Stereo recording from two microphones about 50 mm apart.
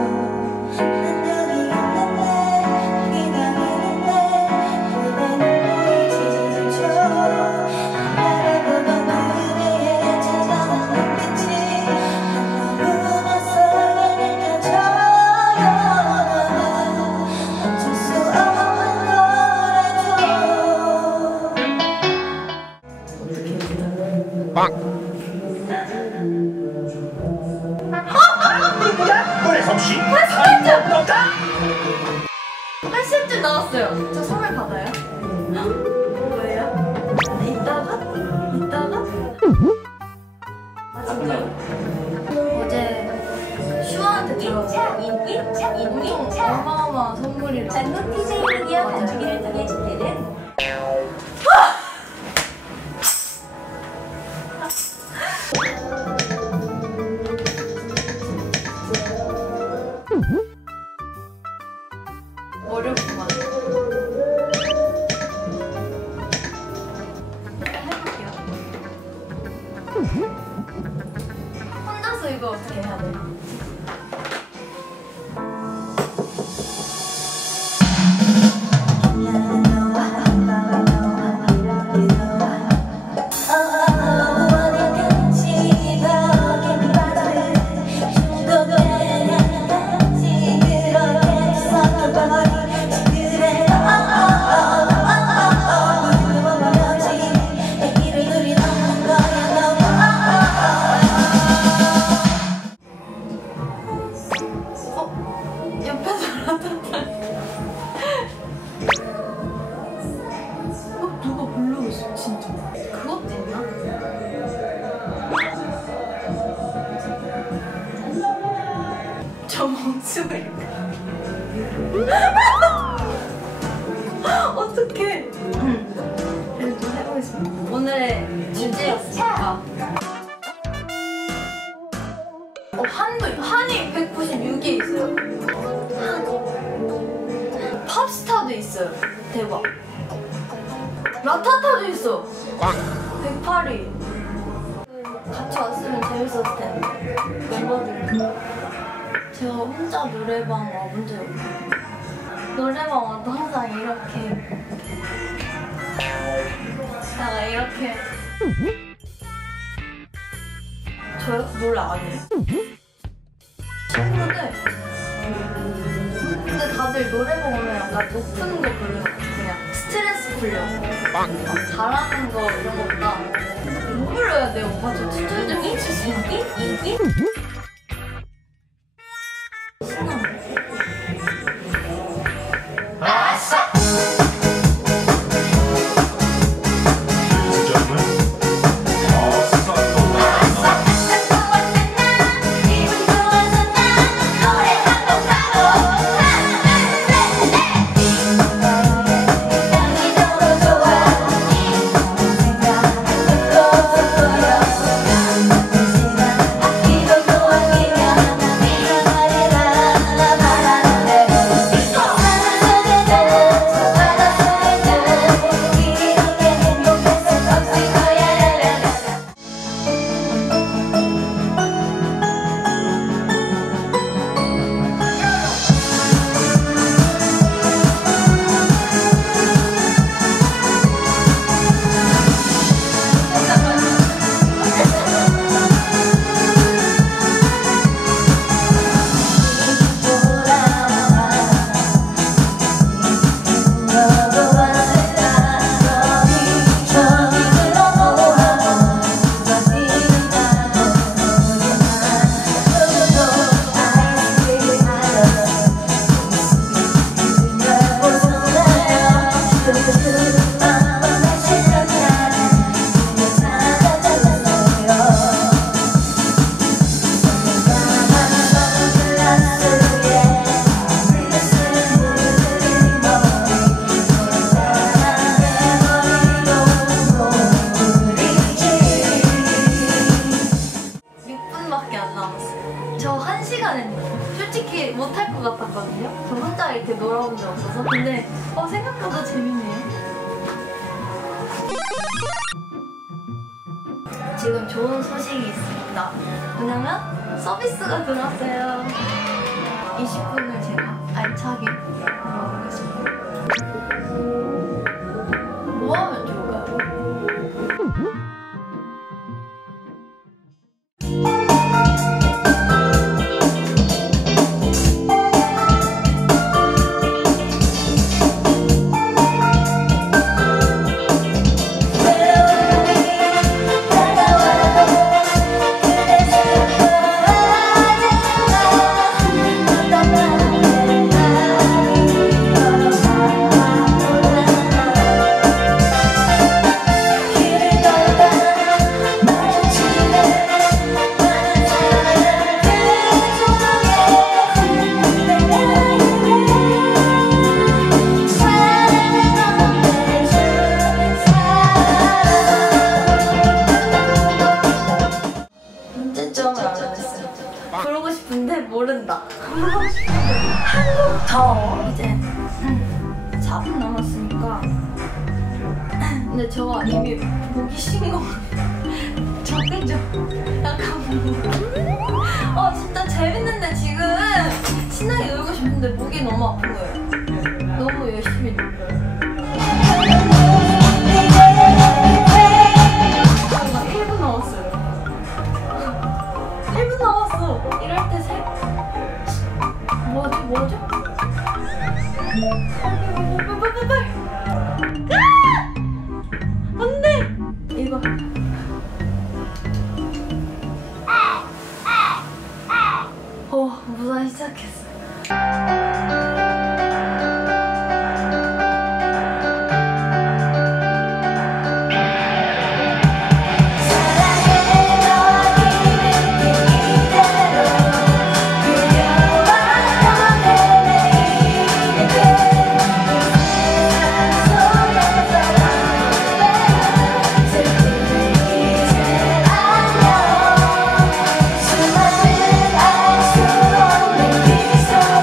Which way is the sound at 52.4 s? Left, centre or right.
Left.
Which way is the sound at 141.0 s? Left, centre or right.
Centre.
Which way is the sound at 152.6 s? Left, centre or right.
Centre.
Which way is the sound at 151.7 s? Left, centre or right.
Centre.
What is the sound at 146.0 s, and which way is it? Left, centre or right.
Speech, centre.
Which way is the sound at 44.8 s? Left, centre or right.
Centre.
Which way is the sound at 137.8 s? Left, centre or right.
Centre.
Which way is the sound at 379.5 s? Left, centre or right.
Centre.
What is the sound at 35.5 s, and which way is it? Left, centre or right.
Music, centre.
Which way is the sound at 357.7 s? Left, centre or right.
Centre.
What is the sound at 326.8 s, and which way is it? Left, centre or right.
Music, centre.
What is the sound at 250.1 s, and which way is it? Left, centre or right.
Music, centre.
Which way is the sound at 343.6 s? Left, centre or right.
Centre.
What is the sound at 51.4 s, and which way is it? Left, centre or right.
Gasp, centre.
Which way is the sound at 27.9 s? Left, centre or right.
Centre.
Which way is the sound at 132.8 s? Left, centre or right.
Centre.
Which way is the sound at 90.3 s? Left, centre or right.
Centre.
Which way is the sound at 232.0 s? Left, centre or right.
Centre.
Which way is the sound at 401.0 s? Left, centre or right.
Centre.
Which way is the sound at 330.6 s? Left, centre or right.
Centre.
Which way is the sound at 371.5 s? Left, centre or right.
Centre.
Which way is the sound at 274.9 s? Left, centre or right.
Centre.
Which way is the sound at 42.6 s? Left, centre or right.
Centre.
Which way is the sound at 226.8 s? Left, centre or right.
Centre.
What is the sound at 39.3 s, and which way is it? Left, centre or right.
Music, centre.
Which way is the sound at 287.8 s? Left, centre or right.
Centre.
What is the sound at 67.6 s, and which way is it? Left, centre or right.
Music, centre.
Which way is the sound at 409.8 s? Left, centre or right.
Centre.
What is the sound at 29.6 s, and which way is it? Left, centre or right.
Speech, centre.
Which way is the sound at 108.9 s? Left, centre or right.
Centre.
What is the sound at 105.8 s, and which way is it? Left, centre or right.
Chuckle, centre.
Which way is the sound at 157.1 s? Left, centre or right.
Centre.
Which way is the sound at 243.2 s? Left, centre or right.
Centre.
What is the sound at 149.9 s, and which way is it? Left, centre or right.
Speech, centre.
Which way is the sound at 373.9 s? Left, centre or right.
Centre.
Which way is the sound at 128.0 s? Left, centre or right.
Centre.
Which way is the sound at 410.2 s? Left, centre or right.
Centre.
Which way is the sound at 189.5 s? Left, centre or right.
Centre.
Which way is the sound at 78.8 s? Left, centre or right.
Centre.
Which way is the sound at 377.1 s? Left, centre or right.
Centre.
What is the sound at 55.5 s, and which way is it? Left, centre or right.
Music, centre.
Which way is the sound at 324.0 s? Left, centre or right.
Centre.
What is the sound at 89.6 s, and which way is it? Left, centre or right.
Music, centre.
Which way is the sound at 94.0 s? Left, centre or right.
Centre.